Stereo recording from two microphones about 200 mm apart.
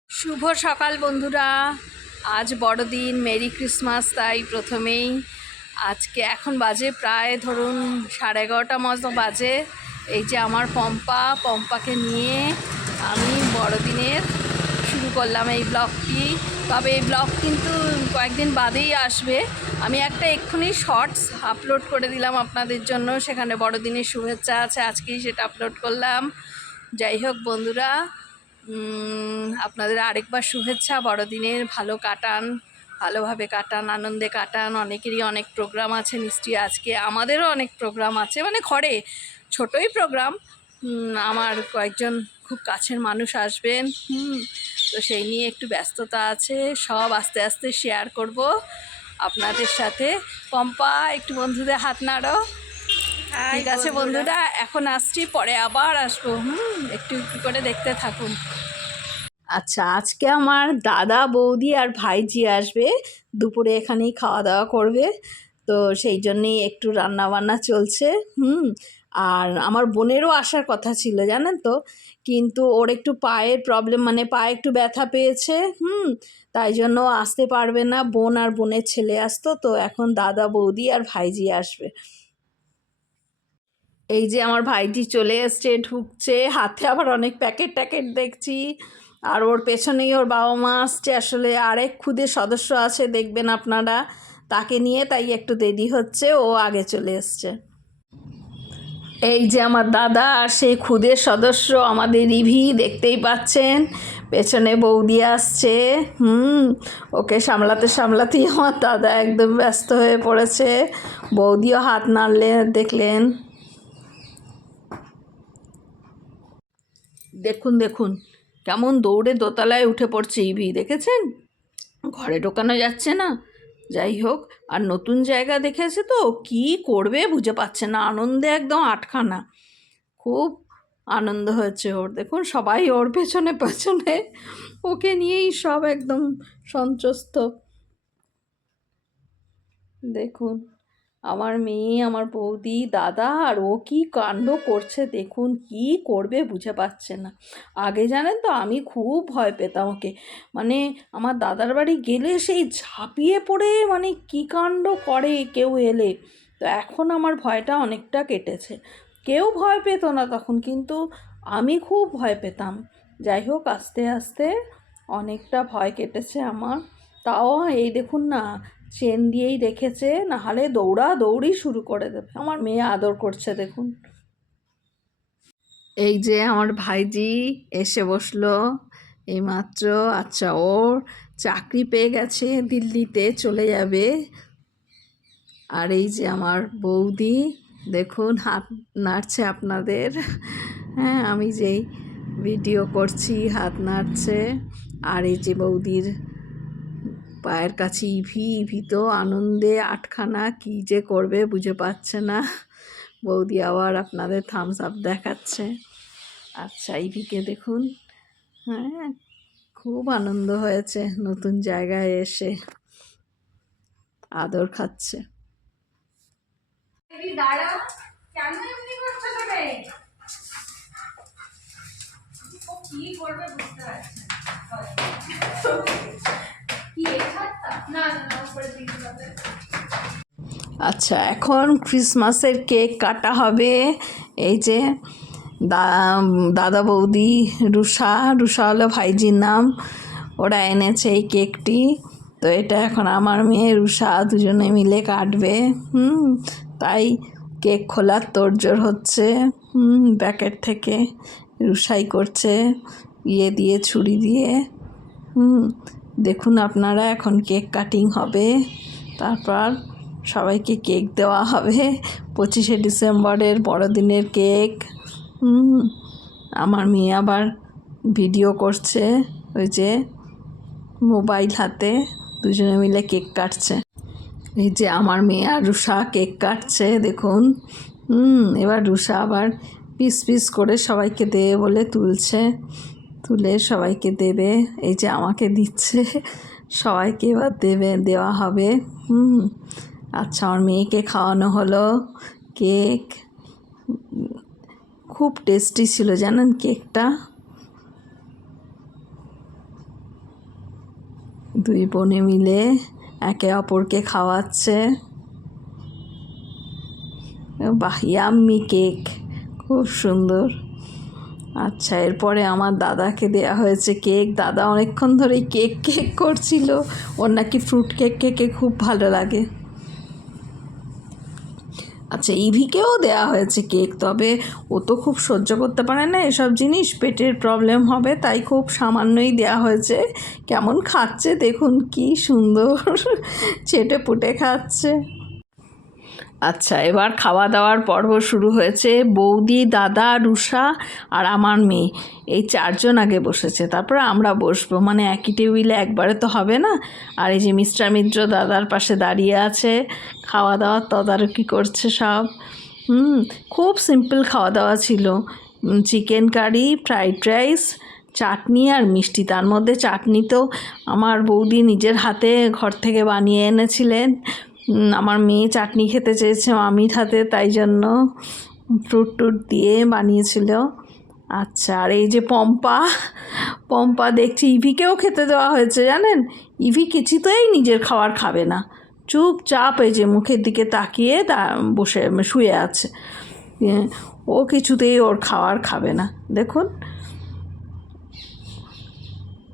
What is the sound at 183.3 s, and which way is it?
Speech, 20° left (ahead or behind).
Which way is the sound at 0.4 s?
Centre (ahead or behind).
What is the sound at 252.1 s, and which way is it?
A woman's voice, 15° left (ahead or behind).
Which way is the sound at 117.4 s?
10° left (ahead or behind).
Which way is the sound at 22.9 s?
10° left (ahead or behind).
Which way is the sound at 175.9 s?
20° left (ahead or behind).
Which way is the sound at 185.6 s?
20° left (ahead or behind).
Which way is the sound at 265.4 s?
5° left (ahead or behind).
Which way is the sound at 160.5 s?
10° left (ahead or behind).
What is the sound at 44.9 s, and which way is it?
Speech, 10° left (ahead or behind).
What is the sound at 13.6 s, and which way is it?
A woman's voice, 10° left (ahead or behind).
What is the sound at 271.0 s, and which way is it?
A woman's voice, 10° left (ahead or behind).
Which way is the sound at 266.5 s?
5° left (ahead or behind).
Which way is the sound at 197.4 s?
15° left (ahead or behind).